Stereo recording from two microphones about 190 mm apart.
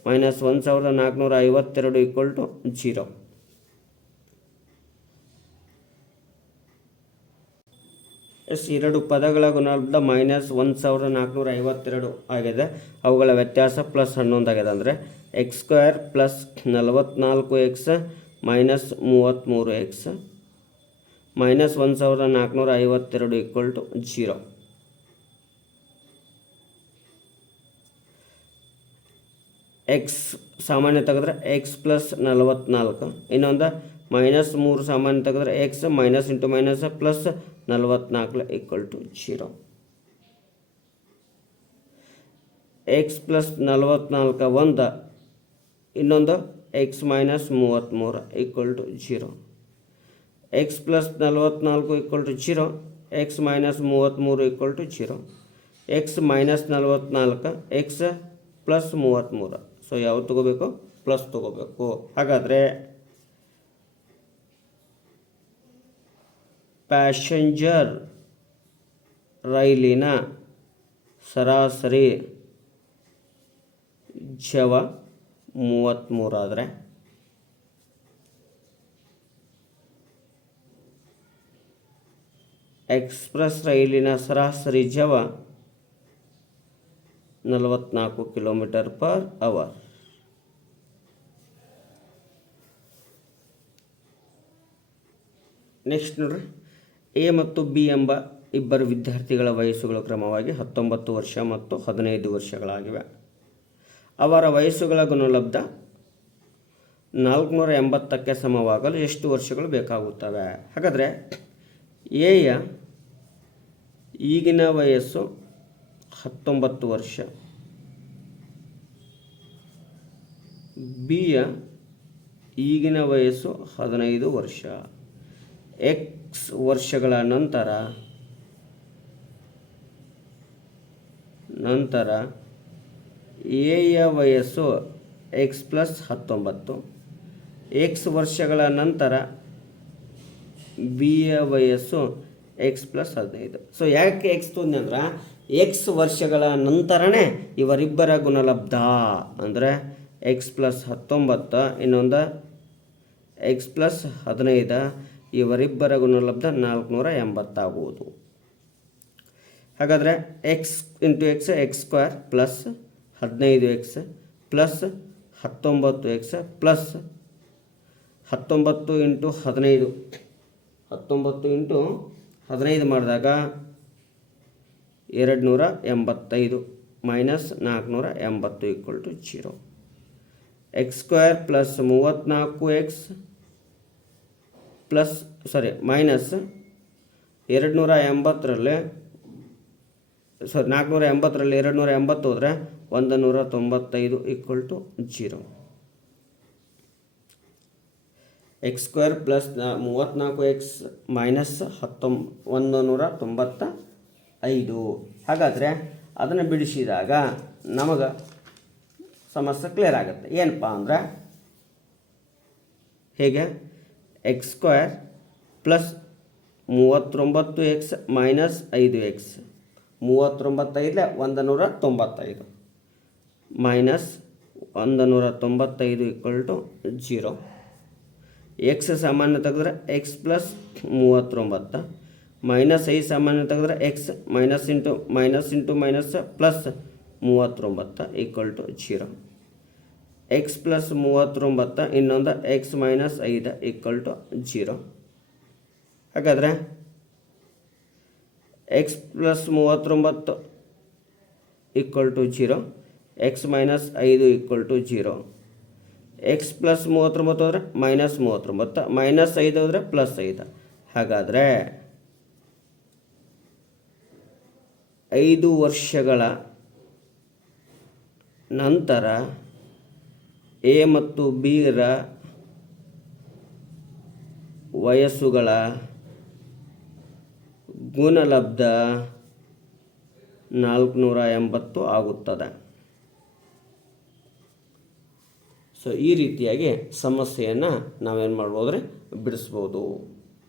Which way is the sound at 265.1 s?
45° left (ahead or behind).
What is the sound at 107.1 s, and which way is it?
A man's voice, 45° left (ahead or behind).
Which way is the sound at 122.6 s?
50° left (ahead or behind).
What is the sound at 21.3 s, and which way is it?
A man's voice, 40° left (ahead or behind).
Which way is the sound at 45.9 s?
40° left (ahead or behind).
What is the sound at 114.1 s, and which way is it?
Speech, 50° left (ahead or behind).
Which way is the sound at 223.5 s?
45° left (ahead or behind).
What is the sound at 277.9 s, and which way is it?
Speech, 45° left (ahead or behind).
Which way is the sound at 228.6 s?
45° left (ahead or behind).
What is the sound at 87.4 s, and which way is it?
A man's voice, 40° left (ahead or behind).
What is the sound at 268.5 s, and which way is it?
Speech, 45° left (ahead or behind).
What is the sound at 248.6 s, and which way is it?
Speech, 40° left (ahead or behind).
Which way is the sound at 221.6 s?
35° left (ahead or behind).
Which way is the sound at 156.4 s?
50° left (ahead or behind).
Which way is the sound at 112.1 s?
50° left (ahead or behind).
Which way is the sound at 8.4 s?
35° left (ahead or behind).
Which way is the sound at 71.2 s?
40° left (ahead or behind).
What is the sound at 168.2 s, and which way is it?
A man's voice, 45° left (ahead or behind).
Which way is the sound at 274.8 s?
45° left (ahead or behind).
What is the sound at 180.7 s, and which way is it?
A man's voice, 45° left (ahead or behind).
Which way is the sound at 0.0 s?
45° left (ahead or behind).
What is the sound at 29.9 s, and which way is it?
Speech, 40° left (ahead or behind).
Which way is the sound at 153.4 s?
50° left (ahead or behind).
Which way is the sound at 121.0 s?
50° left (ahead or behind).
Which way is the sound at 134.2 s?
50° left (ahead or behind).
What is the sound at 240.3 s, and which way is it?
Speech, 45° left (ahead or behind).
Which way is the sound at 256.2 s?
45° left (ahead or behind).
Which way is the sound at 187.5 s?
40° left (ahead or behind).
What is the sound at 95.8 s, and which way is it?
A man's voice, 35° left (ahead or behind).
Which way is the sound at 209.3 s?
10° left (ahead or behind).